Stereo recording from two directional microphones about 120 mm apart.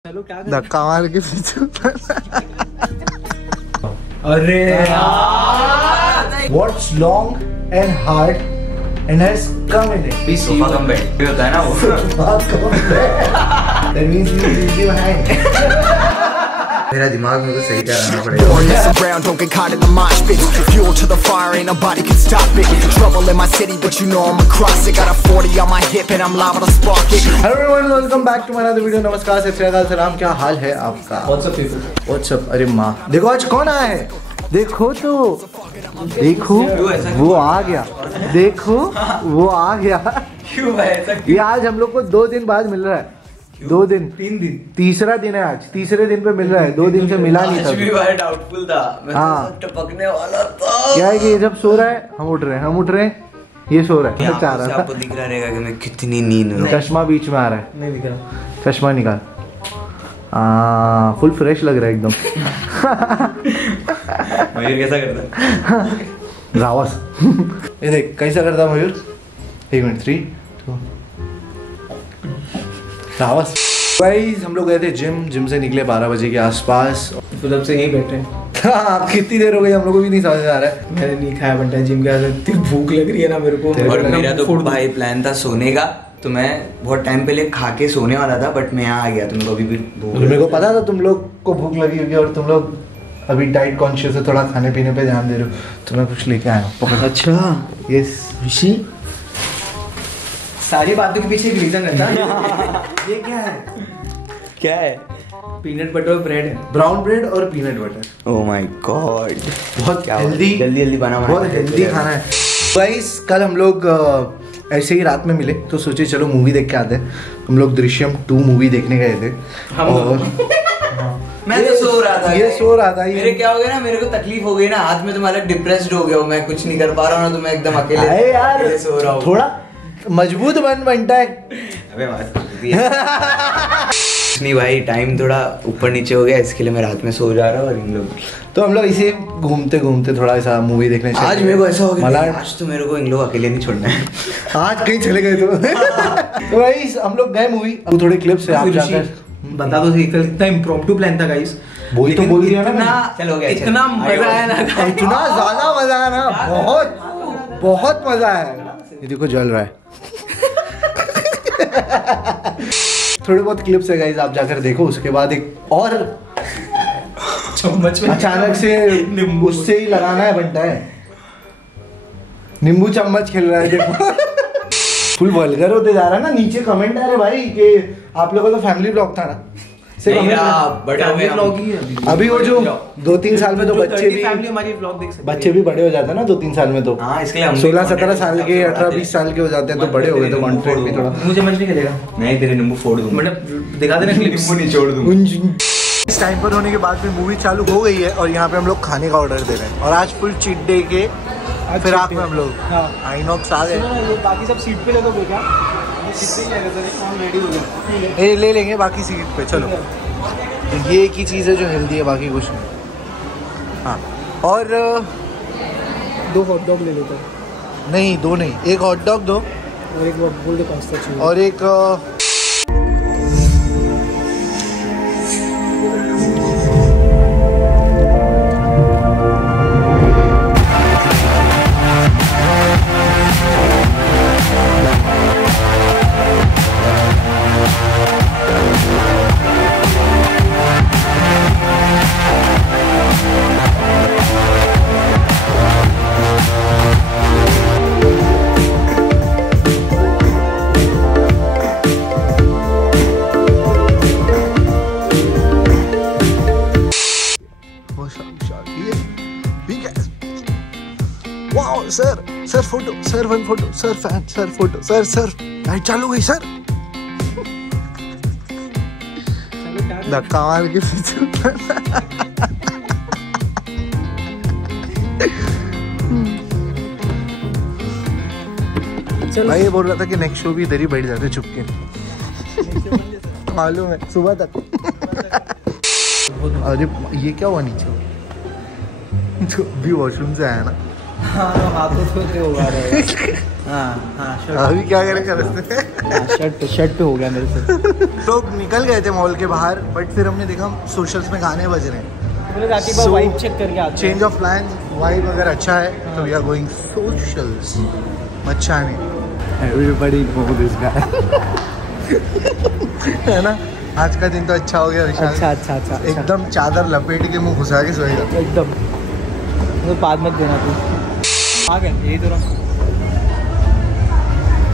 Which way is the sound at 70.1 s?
10° left (ahead or behind).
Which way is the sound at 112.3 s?
Centre (ahead or behind).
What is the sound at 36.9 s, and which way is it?
Music, centre (ahead or behind).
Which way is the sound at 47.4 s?
5° left (ahead or behind).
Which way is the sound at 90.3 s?
10° left (ahead or behind).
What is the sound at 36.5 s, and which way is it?
Speech, 15° left (ahead or behind).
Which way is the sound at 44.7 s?
15° right (ahead or behind).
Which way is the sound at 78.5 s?
5° left (ahead or behind).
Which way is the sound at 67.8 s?
10° left (ahead or behind).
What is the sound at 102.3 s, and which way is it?
A man's voice, 15° right (ahead or behind).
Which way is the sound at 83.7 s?
10° left (ahead or behind).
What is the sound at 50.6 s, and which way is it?
Speech, 10° left (ahead or behind).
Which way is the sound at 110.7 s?
15° right (ahead or behind).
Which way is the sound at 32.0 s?
Centre (ahead or behind).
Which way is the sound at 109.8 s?
Centre (ahead or behind).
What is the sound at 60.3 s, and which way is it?
Speech, 10° right (ahead or behind).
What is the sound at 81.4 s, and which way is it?
A man's voice, centre (ahead or behind).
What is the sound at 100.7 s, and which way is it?
Speech, 15° left (ahead or behind).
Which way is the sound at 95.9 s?
5° left (ahead or behind).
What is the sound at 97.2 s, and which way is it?
A man's voice, 15° right (ahead or behind).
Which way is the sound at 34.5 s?
15° left (ahead or behind).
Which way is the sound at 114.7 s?
5° right (ahead or behind).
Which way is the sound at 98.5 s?
10° left (ahead or behind).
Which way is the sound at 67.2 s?
15° right (ahead or behind).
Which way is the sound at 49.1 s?
10° right (ahead or behind).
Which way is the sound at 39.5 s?
10° right (ahead or behind).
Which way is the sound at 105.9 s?
5° left (ahead or behind).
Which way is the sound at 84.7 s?
Centre (ahead or behind).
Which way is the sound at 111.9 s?
10° left (ahead or behind).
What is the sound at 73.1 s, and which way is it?
A man's voice, 10° left (ahead or behind).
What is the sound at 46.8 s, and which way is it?
Speech, 15° right (ahead or behind).